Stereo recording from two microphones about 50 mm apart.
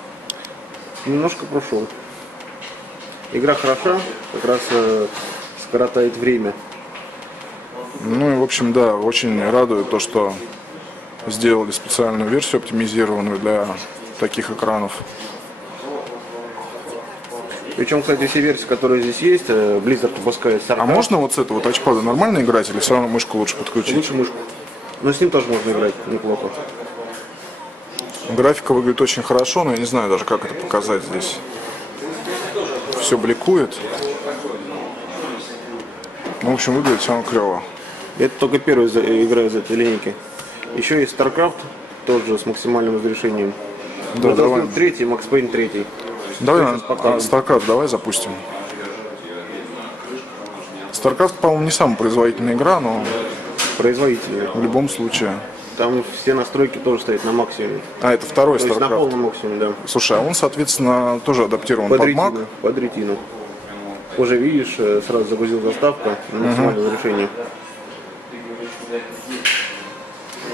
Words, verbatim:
Немножко прошел. Игра хороша, как раз э, скоротает время. Ну и в общем, да, очень радует то, что сделали специальную версию, оптимизированную для таких экранов. Причем, кстати, все версии, которые здесь есть, Blizzard выпускает сорок. А можно вот с этого тачпада нормально играть или все равно мышку лучше подключить? Лучше мышку. Но с ним тоже можно играть неплохо. Графика выглядит очень хорошо, но я не знаю даже, как это показать здесь. Все бликует. Ну, в общем, выглядит все равно клево. Это только первая игра из этой линейки. Еще есть StarCraft, тоже с максимальным разрешением. Да, давай. Третий, Max Payne третий. Давай, а, StarCraft давай запустим. StarCraft, по-моему, не самая производительная игра, но производительная в любом случае. Там все настройки тоже стоят на максимуме. А, это второй StarCraft. На полном максимуме, да. Слушай, а он, соответственно, тоже адаптирован под, под Mac? Под ретину. Уже видишь, сразу загрузил заставку на максимальное разрешение.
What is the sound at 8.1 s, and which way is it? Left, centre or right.
Speech, centre.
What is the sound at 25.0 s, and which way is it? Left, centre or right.
Speech, right.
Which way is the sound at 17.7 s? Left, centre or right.
Right.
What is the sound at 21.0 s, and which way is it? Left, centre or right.
Speech, centre.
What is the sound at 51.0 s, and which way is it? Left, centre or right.
Speech, centre.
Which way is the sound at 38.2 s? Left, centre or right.
Right.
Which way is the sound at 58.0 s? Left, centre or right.
Centre.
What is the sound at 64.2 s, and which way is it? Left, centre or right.
Speech, right.